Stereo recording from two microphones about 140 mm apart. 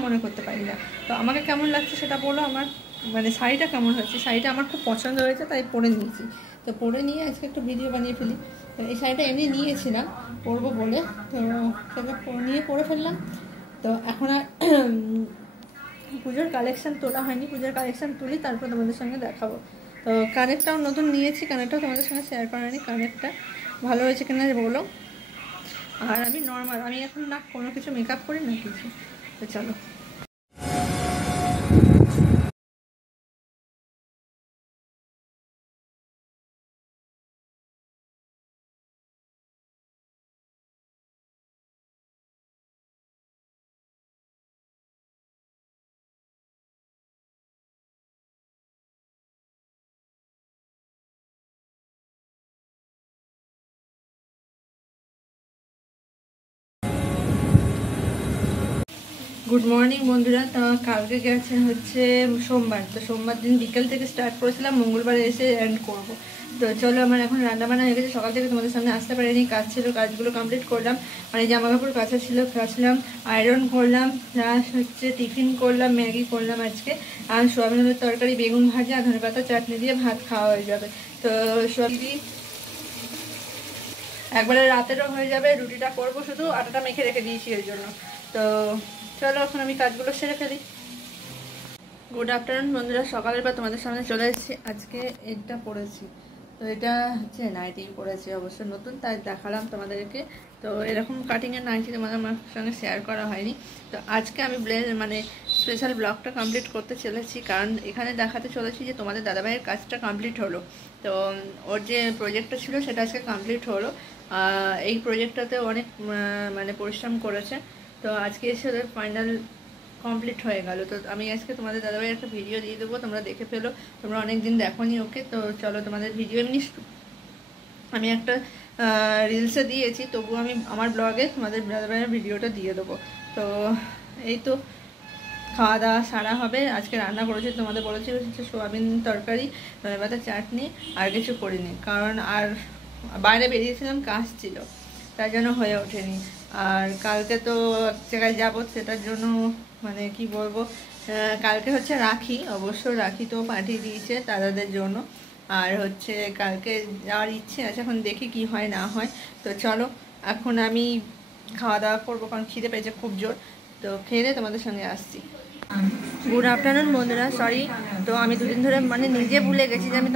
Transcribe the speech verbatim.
মনে করতে পারি না। তো আমাকে কেমন লাগছে সেটা বলো, আমার মানে শাড়িটা কেমন হয়েছে। শাড়িটা আমার খুব পছন্দ হয়েছে তাই পরে নিয়েছি। তো পরে নিয়ে আজকে একটু ভিডিও বানিয়ে ফেলি। তো এই শাড়িটা এমনি নিয়েছিলাম পরবো বলে, তো সেটা নিয়ে পরে ফেললাম। তো এখন আর পুজোর কালেকশান তোলা হয়নি, পুজোর কালেকশান তুলি তারপর তোমাদের সঙ্গে দেখাবো। তো কানেরটাও নতুন নিয়েছি, কানেরটাও তোমাদের সঙ্গে শেয়ার করা হয়নি। কানেরটা ভালো হয়েছে কিনা বলো। আর আমি নর্মাল, আমি এখন না কোনো কিছু মেকআপ করি না কিছু। তো চলো গুড মর্নিং বন্ধুরা। তো কালকে গেছে হচ্ছে সোমবার, তো সোমবার দিন বিকেল থেকে স্টার্ট করেছিলাম, মঙ্গলবারে এসে এন্ড করব। তো চলো আমার এখন রান্নাবান্না হয়ে গেছে, সকাল থেকে তোমাদের সামনে আসতে পারিনি, কাজ ছিল, কাজগুলো কমপ্লিট করলাম। মানে জামা কাপড় কাচা ছিল, কাচলাম, আয়রন করলাম, প্লাস হচ্ছে টিফিন করলাম, ম্যাগি করলাম আজকে। আর সোয়াবিনের তরকারি, বেগুন ভাজা, ধনেপাতা চাটনি দিয়ে ভাত খাওয়া হয়ে যাবে। তো সোয়াবিন একবারে রাতেরও হয়ে যাবে, রুটিটা করবো, শুধু আটাটা মেখে রেখে দিয়েছি এর জন্য। তো চলো এখন আমি কাজগুলো সেরে ফেলি। গুড আফটারনুন বন্ধুরা, সকালের পর তোমাদের সামনে চলে এসেছি। আজকে এটা পরেছি, তো এটা হচ্ছে নাইটি পরেছি, অবশ্য নতুন, তাই দেখালাম তোমাদেরকে। তো এরকম কাটিংয়ের নাইটি তোমাদের আমার সঙ্গে শেয়ার করা হয়নি। তো আজকে আমি মানে স্পেশাল ব্লগটা কমপ্লিট করতে চলেছি, কারণ এখানে দেখাতে চলেছি যে তোমাদের দাদাভাইয়ের কাজটা কমপ্লিট হলো। তো ওর যে প্রজেক্টটা ছিল সেটা আজকে কমপ্লিট হলো। এই প্রজেক্টটাতে অনেক মানে পরিশ্রম করেছে, তো আজকে এসে ওদের ফাইনাল কমপ্লিট হয়ে গেল। তো আমি আজকে তোমাদের দাদাভাইয়ের একটা ভিডিও দিয়ে দেবো, তোমরা দেখে ফেলো, তোমরা অনেক দিন দেখোনি ওকে। তো চলো তোমাদের ভিডিও এমনি আমি একটা রিলসে দিয়েছি, তবুও আমি আমার ব্লগে তোমাদের দাদাভাইয়ের ভিডিওটা দিয়ে দেবো। তো এই তো খাওয়া দাওয়া সারা হবে। আজকে রান্না করেছি তোমাদের বলেছি হচ্ছে সোয়াবিন তরকারি, ধনেপাতা চাটনি, আর কিছু করিনি, কারণ আর বাইরে বেরিয়েছিলাম, কাজ ছিল, তার জন্য হয়ে ওঠেনি। আর কালকে তো এক জায়গায় যাবো, সেটার জন্য মানে কি বলবো, কালকে হচ্ছে রাখি, অবশ্য রাখি তো পাঠিয়ে দিয়েছে দাদাদের জন্য। আর হচ্ছে কালকে যাওয়ার ইচ্ছে আছে, এখন দেখি কি হয় না হয়। তো চলো এখন আমি খাওয়া দাওয়া করবো, কারণ খিদে পেয়েছে খুব জোর। তো খেয়ে তোমাদের সঙ্গে আসছি। গুড আফটারনুন বন্ধুরা, সরি, তো আমি দুদিন ধরে মানে নিজে ভুলে গেছি যে আমি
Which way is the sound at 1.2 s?
10° left (ahead or behind).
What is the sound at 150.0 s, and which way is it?
Speech, 10° left (ahead or behind).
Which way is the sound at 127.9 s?
5° left (ahead or behind).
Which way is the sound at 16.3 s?
10° left (ahead or behind).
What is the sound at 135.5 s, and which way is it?
A woman's voice, 10° left (ahead or behind).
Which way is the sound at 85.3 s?
10° left (ahead or behind).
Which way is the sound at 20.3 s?
10° right (ahead or behind).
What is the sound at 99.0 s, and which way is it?
A woman's voice, 25° left (ahead or behind).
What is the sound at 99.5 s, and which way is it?
A woman's voice, 10° left (ahead or behind).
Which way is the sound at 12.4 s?
55° left (ahead or behind).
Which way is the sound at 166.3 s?
10° left (ahead or behind).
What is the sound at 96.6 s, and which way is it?
A woman's voice, 25° left (ahead or behind).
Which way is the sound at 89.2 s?
5° left (ahead or behind).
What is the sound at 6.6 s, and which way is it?
A woman's voice, 60° left (ahead or behind).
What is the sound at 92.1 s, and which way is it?
A woman's voice, 5° left (ahead or behind).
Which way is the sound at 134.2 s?
10° left (ahead or behind).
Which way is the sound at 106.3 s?
5° left (ahead or behind).